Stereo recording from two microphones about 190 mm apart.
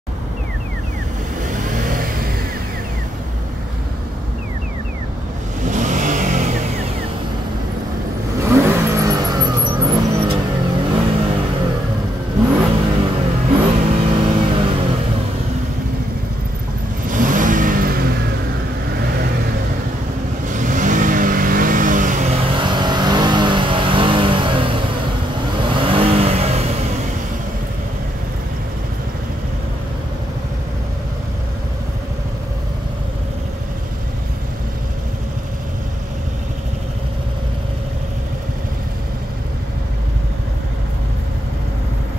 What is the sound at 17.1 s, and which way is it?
Vehicle, 45° right (ahead or behind).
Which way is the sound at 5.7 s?
40° right (ahead or behind).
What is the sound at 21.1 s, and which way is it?
Vehicle, 45° right (ahead or behind).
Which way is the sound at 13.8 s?
30° right (ahead or behind).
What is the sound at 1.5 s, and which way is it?
Vehicle, 45° right (ahead or behind).